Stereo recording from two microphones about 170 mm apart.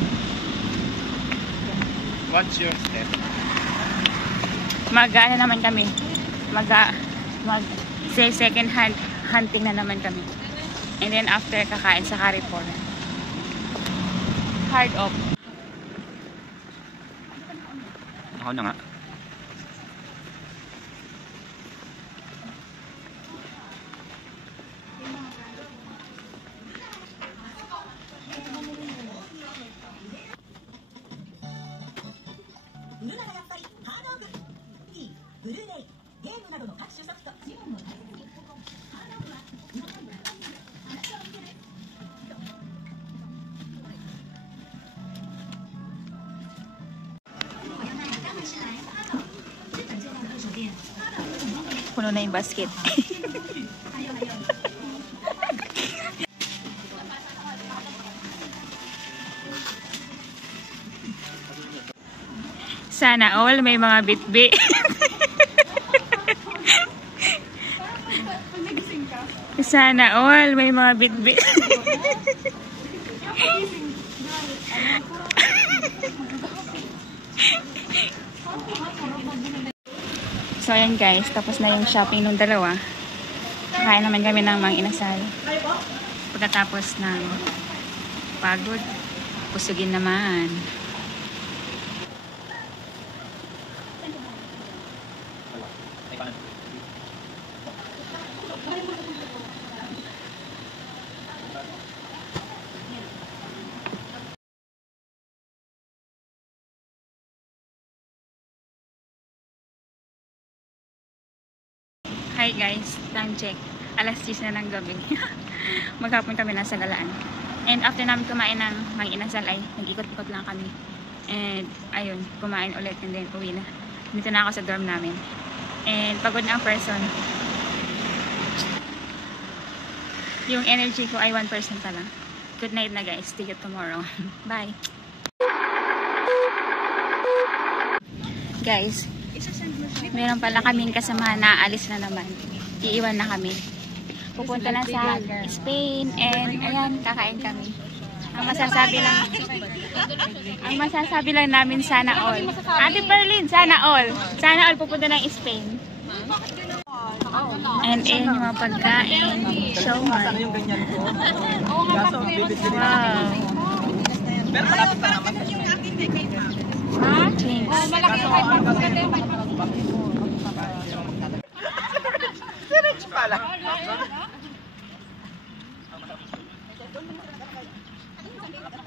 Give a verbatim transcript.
What's your step? Mag ano naman kami. Mag mag say second hand hunting na naman kami. And then after kakain sa Carrefour. Hard up. Ako na nga. Puno na yung basket. Sana all may mga bitbi. Sana all may mga bitbi. So ayan guys, tapos na yung shopping ng dalawa. Kakain naman kami ng mga inasal. Pagkatapos ng pagod, pusugin naman. Hi guys, time check. Alas diyes na ng gabi. Maghapon kami nasa galaan. And after namin kumain ng mga inasal ay nag-ikot-ikot lang kami. And ayun, kumain ulit and then uwi na. Dito na ako sa dorm namin. And pagod na ang person. Yung energy ko ay one percent pa lang. Good night na guys. See you tomorrow. Bye! Guys, meron pala kaming kasamahan na alis na naman. Iiwan na kami. Pupunta na sa Spain and ayan, kakain kami. Ang masasabi lang ang masasabi lang namin sana all. Ate Perlin, sana all. Sana all pupunta ng Spain. And ayan yung mga pagkain. Show mo. Wow. Pero malapit pa naman. Ha? Thanks. Sirich pala.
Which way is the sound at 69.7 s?
10° left (ahead or behind).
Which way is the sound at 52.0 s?
5° left (ahead or behind).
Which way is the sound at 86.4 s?
5° right (ahead or behind).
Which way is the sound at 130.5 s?
5° left (ahead or behind).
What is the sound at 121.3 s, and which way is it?
A woman's voice, 10° left (ahead or behind).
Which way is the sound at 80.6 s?
10° left (ahead or behind).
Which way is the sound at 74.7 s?
10° left (ahead or behind).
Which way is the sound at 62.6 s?
Centre (ahead or behind).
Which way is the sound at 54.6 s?
15° left (ahead or behind).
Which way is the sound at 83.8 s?
10° left (ahead or behind).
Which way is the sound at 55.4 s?
5° left (ahead or behind).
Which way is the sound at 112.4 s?
5° left (ahead or behind).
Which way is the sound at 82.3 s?
10° left (ahead or behind).